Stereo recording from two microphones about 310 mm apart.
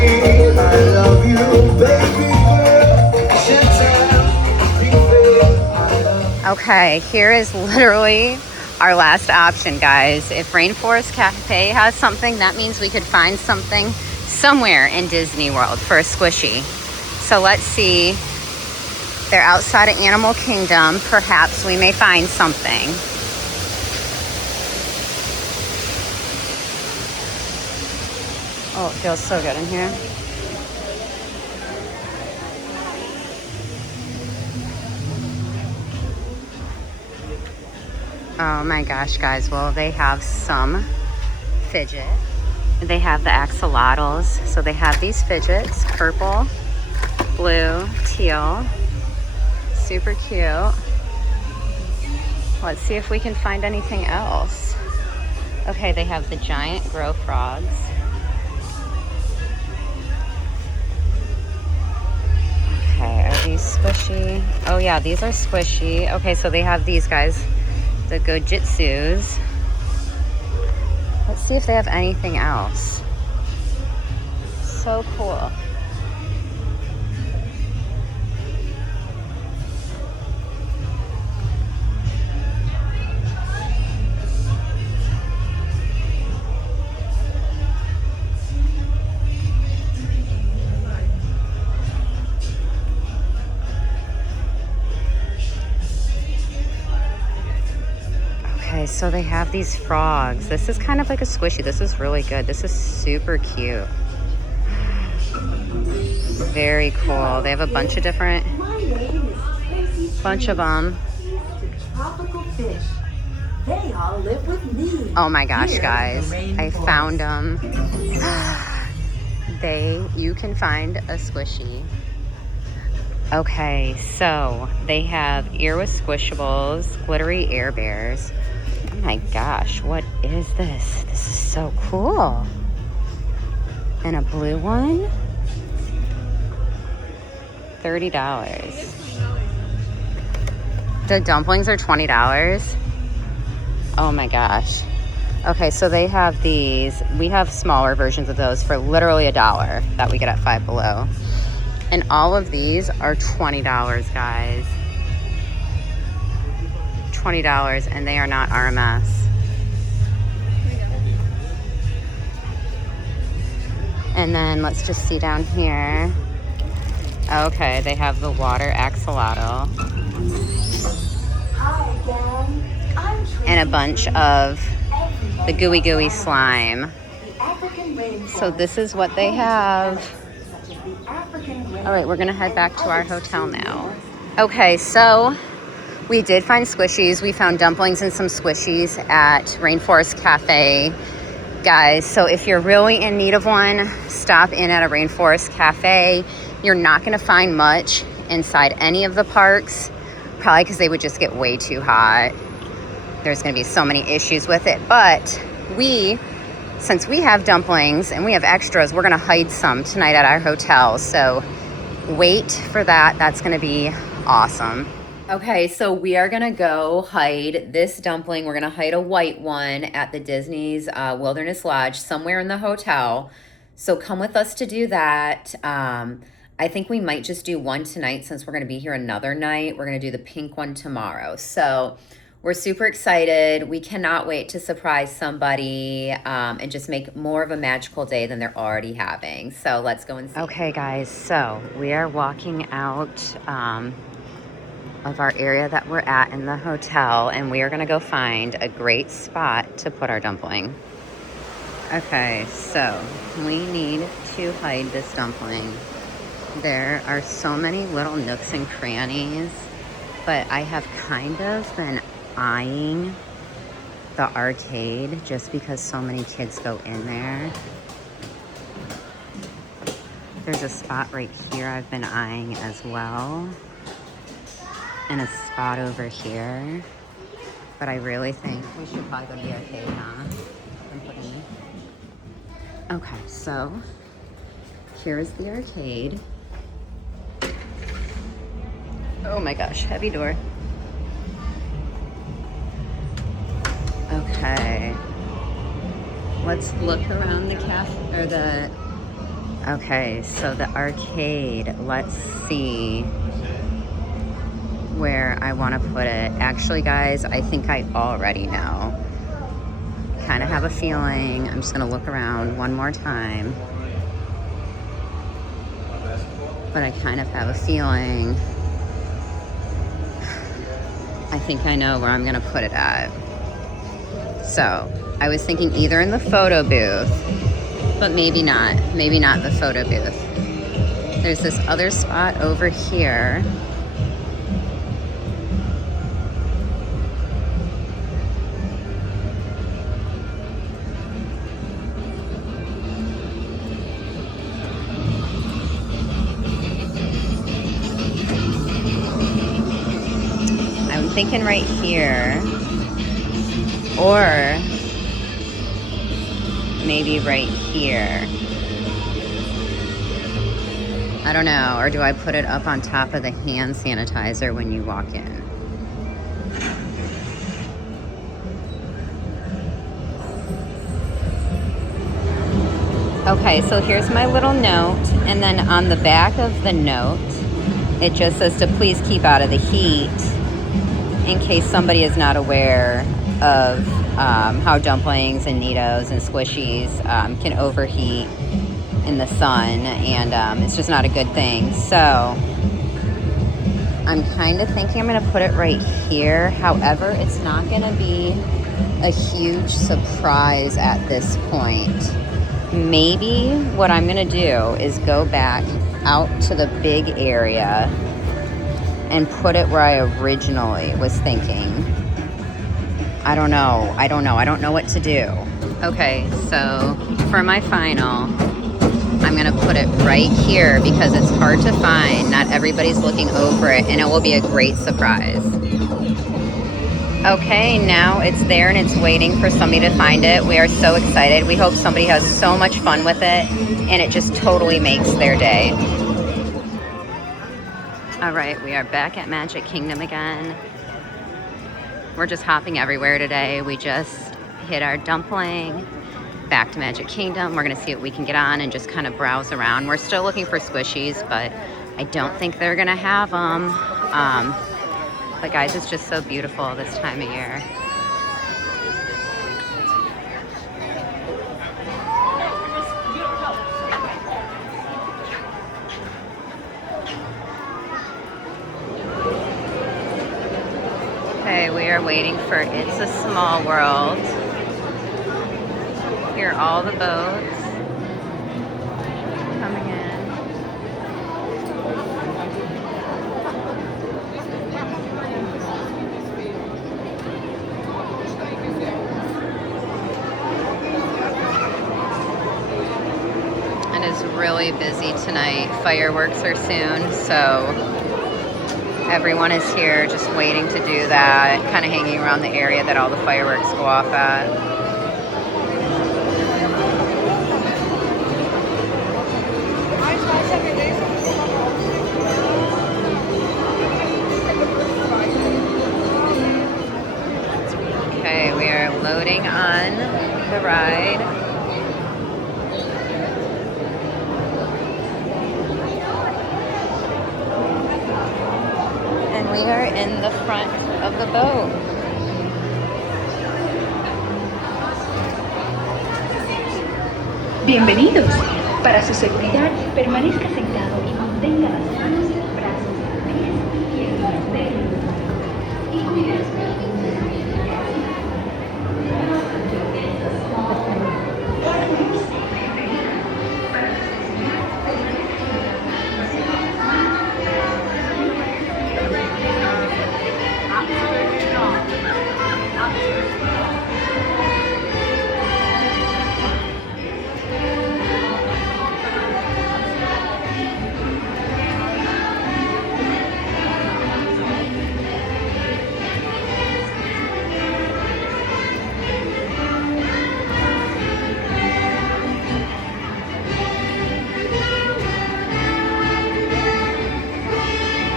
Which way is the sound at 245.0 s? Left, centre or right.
Centre.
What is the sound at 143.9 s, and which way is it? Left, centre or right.
Speech, centre.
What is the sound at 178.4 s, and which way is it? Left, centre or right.
Speech, centre.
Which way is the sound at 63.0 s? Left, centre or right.
Centre.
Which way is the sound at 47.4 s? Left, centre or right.
Centre.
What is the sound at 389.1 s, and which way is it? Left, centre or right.
Speech, centre.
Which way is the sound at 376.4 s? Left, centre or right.
Centre.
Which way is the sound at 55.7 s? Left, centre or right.
Centre.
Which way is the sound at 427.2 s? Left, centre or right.
Centre.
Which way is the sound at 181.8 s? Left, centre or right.
Centre.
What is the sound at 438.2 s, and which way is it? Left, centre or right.
Speech, centre.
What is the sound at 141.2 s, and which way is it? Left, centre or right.
Speech, centre.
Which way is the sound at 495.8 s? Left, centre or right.
Centre.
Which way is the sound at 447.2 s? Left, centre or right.
Centre.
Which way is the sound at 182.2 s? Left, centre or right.
Centre.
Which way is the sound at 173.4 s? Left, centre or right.
Centre.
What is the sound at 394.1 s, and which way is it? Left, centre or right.
Speech, centre.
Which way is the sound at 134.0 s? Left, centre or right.
Centre.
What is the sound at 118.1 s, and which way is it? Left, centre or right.
Music, centre.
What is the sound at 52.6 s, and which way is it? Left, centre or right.
Speech, centre.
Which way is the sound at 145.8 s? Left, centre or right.
Centre.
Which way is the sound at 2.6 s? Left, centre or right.
Left.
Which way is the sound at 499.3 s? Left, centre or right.
Centre.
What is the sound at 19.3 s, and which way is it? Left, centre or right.
Speech, centre.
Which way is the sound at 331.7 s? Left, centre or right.
Centre.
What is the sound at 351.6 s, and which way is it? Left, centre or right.
Speech, centre.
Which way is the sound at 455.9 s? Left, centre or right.
Centre.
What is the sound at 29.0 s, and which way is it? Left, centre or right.
Speech, centre.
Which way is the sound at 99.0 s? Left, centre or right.
Centre.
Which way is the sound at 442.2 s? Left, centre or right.
Centre.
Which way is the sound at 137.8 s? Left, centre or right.
Centre.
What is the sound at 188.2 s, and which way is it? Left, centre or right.
Speech, centre.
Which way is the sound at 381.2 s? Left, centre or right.
Centre.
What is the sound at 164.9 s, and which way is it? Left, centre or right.
Speech, centre.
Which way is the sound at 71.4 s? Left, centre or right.
Centre.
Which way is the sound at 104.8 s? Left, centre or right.
Centre.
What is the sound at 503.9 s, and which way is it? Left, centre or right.
Speech, centre.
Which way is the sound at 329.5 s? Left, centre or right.
Centre.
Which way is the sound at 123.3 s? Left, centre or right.
Centre.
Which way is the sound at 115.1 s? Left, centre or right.
Centre.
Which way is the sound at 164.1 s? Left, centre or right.
Centre.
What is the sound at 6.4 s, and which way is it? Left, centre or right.
Speech, centre.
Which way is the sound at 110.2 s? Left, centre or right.
Centre.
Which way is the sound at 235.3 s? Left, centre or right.
Centre.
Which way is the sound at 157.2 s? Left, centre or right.
Centre.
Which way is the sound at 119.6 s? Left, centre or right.
Centre.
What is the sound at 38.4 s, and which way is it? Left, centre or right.
Speech, centre.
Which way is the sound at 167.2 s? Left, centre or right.
Centre.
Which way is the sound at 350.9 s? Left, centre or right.
Centre.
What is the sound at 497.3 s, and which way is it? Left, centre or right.
Speech, centre.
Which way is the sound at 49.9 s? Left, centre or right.
Centre.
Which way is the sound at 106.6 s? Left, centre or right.
Centre.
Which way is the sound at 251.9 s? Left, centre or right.
Centre.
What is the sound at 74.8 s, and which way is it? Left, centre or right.
Speech, centre.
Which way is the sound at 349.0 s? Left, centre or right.
Left.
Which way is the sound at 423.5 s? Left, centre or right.
Centre.